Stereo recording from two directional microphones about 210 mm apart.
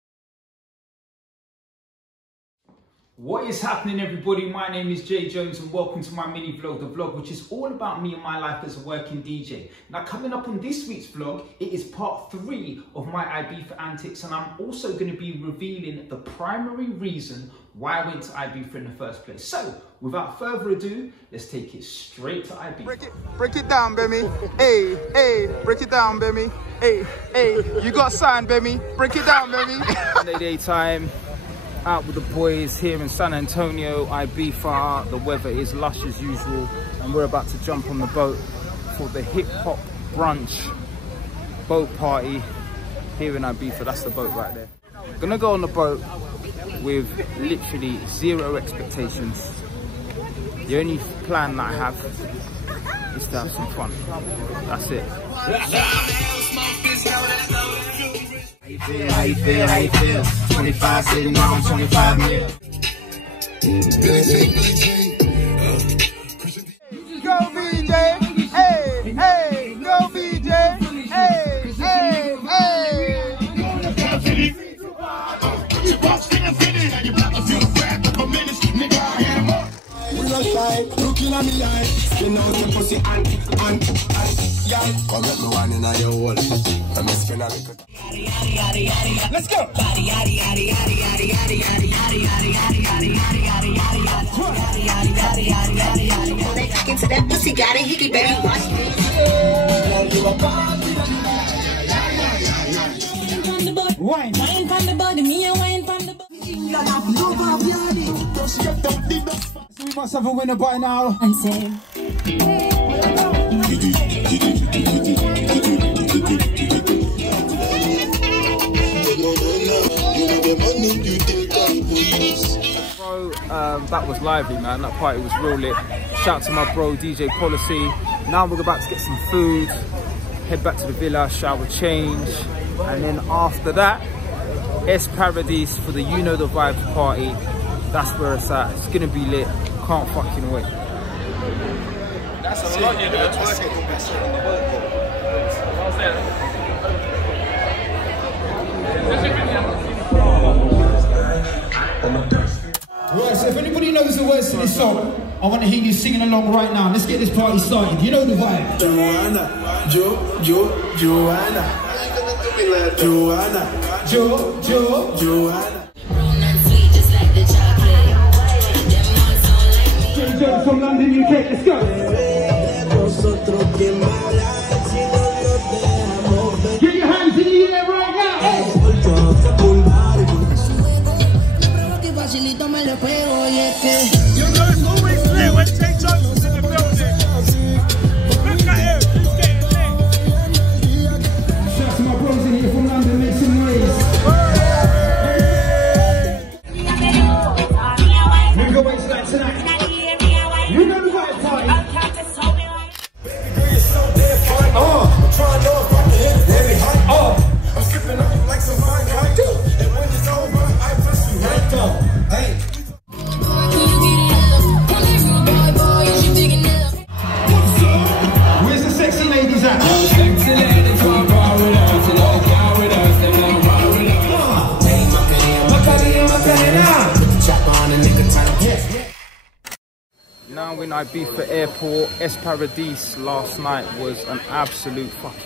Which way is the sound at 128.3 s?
10° right (ahead or behind).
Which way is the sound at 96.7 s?
55° left (ahead or behind).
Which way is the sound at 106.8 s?
15° left (ahead or behind).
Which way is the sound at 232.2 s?
5° right (ahead or behind).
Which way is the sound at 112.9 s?
50° left (ahead or behind).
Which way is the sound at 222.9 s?
45° left (ahead or behind).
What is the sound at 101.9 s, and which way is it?
Music, 20° right (ahead or behind).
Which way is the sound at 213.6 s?
30° left (ahead or behind).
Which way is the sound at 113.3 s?
35° left (ahead or behind).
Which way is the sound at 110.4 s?
30° left (ahead or behind).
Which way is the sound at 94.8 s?
30° right (ahead or behind).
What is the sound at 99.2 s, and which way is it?
Music, 25° right (ahead or behind).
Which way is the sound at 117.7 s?
45° left (ahead or behind).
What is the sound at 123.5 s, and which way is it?
Speech, 10° right (ahead or behind).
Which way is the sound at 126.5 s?
10° left (ahead or behind).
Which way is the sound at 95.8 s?
15° right (ahead or behind).